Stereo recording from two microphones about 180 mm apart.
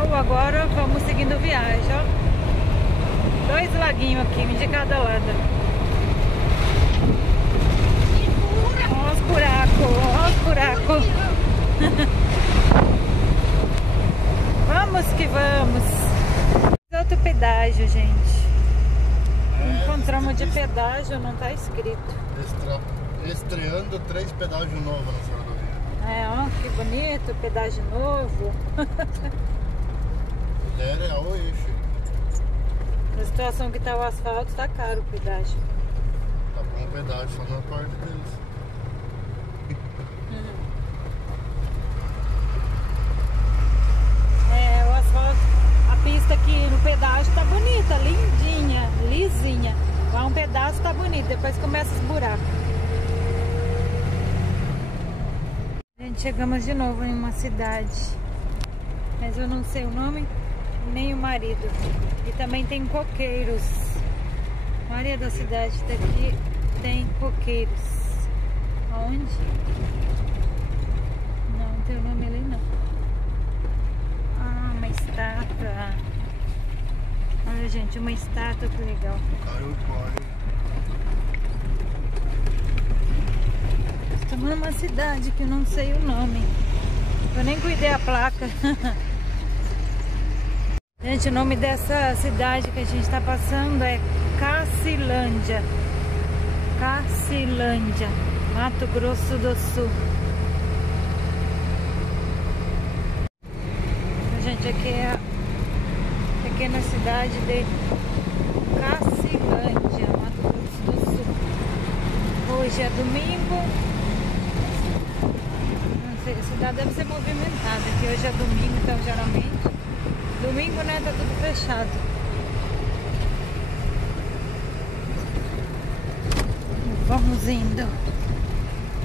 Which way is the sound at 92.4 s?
5° right (ahead or behind).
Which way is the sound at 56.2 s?
10° right (ahead or behind).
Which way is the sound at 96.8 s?
10° right (ahead or behind).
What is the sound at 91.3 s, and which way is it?
Speech, centre (ahead or behind).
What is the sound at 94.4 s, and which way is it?
Speech, 10° right (ahead or behind).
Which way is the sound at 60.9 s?
10° right (ahead or behind).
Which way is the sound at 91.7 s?
15° left (ahead or behind).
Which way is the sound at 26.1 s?
25° right (ahead or behind).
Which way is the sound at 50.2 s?
25° right (ahead or behind).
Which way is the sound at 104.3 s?
10° right (ahead or behind).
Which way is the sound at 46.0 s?
30° right (ahead or behind).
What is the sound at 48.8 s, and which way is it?
Vehicle, 30° right (ahead or behind).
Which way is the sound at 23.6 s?
65° right (ahead or behind).